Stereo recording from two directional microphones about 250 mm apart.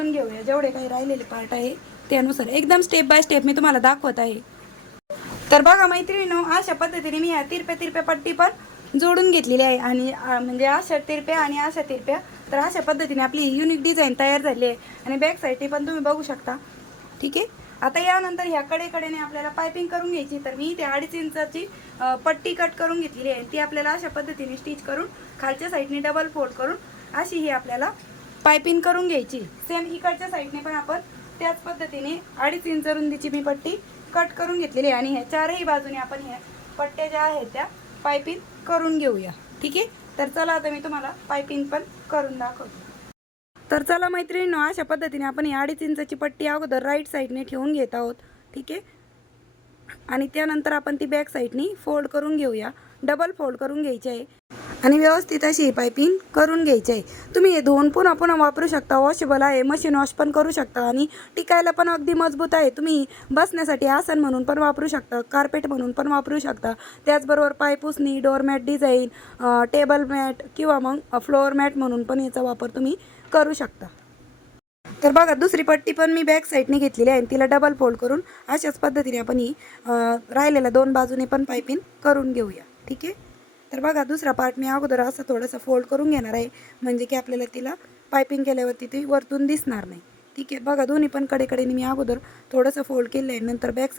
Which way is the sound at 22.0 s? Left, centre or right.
Centre.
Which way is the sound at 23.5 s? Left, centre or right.
Centre.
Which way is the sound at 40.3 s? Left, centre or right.
Centre.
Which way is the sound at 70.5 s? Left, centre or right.
Centre.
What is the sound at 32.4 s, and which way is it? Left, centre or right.
A woman's voice, centre.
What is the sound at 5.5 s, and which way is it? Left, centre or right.
A woman's voice, centre.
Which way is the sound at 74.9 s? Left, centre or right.
Centre.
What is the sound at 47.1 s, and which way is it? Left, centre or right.
A woman's voice, centre.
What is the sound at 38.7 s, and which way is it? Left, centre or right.
A woman's voice, centre.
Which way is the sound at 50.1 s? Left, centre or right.
Centre.